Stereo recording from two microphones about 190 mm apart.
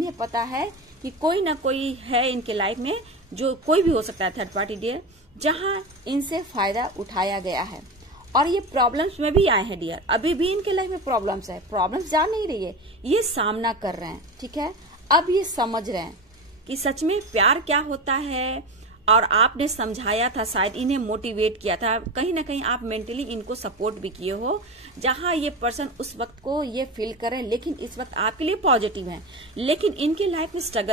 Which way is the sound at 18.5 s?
30° right (ahead or behind).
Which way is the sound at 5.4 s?
30° right (ahead or behind).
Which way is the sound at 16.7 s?
35° right (ahead or behind).